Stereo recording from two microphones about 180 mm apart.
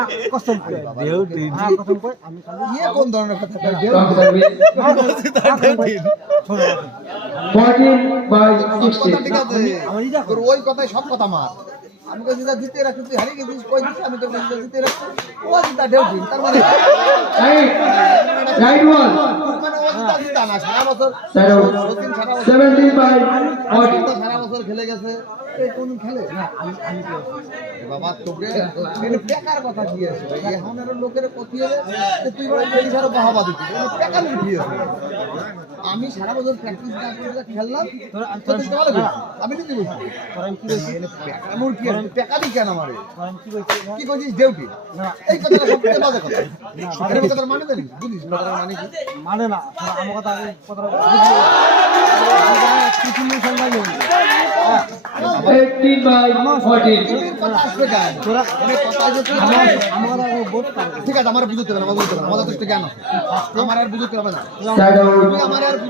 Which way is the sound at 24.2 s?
45° right (ahead or behind).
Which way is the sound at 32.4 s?
45° right (ahead or behind).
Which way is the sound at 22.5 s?
25° left (ahead or behind).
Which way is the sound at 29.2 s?
45° right (ahead or behind).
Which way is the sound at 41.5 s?
45° right (ahead or behind).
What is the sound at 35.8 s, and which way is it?
Speech, 40° right (ahead or behind).